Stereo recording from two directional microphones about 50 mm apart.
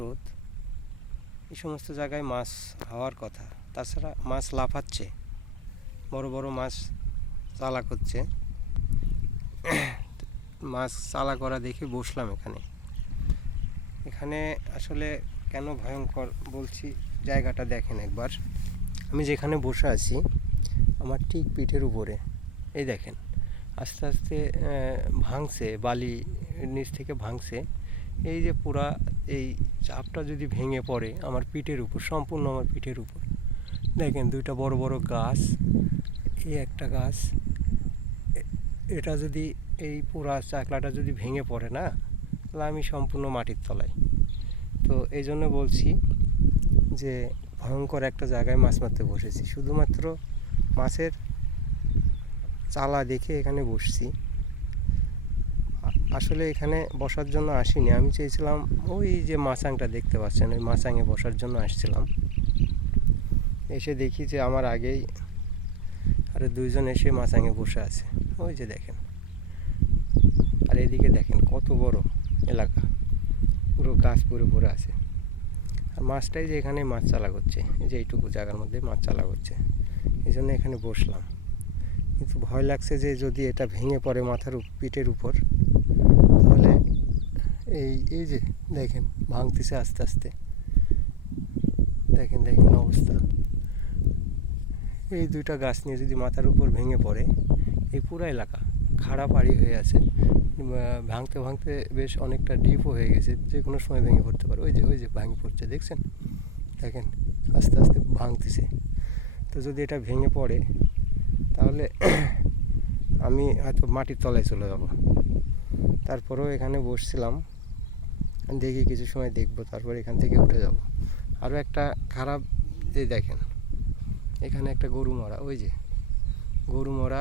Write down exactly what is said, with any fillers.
এই সমস্ত জায়গায় মাছ হওয়ার কথা। তাছাড়া মাছ লাফাচ্ছে, বড় বড় মাছ চালা করছে। মাছ চালা করা দেখে বসলাম এখানে। এখানে আসলে কেন ভয়ঙ্কর বলছি, জায়গাটা দেখেন একবার। আমি যেখানে বসে আছি আমার ঠিক পিঠের উপরে এই দেখেন আস্তে আস্তে ভাঙছে, বালি নিচ থেকে ভাঙছে। এই যে পুরা এই চাপটা যদি ভেঙে পড়ে আমার পিঠের উপর, সম্পূর্ণ আমার পিঠের উপর দেখেন দুইটা বড় বড় গাছ, এই একটা গাছ, এটা যদি এই পুরা চাকলাটা যদি ভেঙে পড়ে না তাহলে আমি সম্পূর্ণ মাটির তলায়। তো এই জন্য বলছি যে ভয়ঙ্কর একটা জায়গায় মাছ মারতে বসেছি, শুধুমাত্র মাছের চালা দেখে এখানে বসছি। আসলে এখানে বসার জন্য আসিনি, আমি চেয়েছিলাম ওই যে মাচাংটা দেখতে পাচ্ছেন ওই মাচাঙে বসার জন্য আসছিলাম। এসে দেখি যে আমার আগেই আরে দুইজন এসে মাচাঙে বসে আছে, ওই যে দেখেন। আর এদিকে দেখেন কত বড় এলাকা, পুরো গাছ পুরো পড়ে আছে। আর মাছটাই যে এখানে মাছ চালা করছে, এই যে এইটুকু জায়গার মধ্যে মাছ চালা করছে, এই জন্য এখানে বসলাম। কিন্তু ভয় লাগছে যে যদি এটা ভেঙে পড়ে মাথার পিঠের উপর তাহলে এই এই যে দেখেন ভাঙতেছে আস্তে আস্তে, দেখেন দেখেন অবস্থা। এই দুইটা গাছ নিয়ে যদি মাথার উপর ভেঙে পড়ে, এই পুরো এলাকা খাড়া পাড়ি হয়ে আছে, ভাঙতে ভাঙতে বেশ অনেকটা ডিপও হয়ে গেছে, যে কোনো সময় ভেঙে পড়তে পারে। ওই যে ওই যে ভেঙে পড়ছে দেখছেন, দেখেন আস্তে আস্তে ভাঙতেছে। তো যদি এটা ভেঙে পড়ে তাহলে আমি হয়তো মাটির তলায় চলে যাব। তারপরেও এখানে বসছিলাম, দেখি কিছু সময় দেখবো, তারপর এখান থেকে উঠে যাব। আরও একটা খারাপ, এই দেখেন এখানে একটা গরু মরা, ওই যে গরু মরা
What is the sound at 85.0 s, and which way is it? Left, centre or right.
Speech, right.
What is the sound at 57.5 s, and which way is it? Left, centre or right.
Speech, right.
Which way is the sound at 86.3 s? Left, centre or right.
Right.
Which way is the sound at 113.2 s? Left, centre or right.
Right.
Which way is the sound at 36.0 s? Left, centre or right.
Right.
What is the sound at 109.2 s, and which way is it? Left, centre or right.
Speech, right.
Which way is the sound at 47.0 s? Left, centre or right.
Right.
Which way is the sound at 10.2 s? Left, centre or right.
Centre.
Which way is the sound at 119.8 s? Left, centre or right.
Right.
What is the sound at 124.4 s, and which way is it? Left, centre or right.
Speech, centre.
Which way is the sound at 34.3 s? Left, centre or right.
Right.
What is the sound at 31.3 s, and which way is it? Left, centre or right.
Speech, right.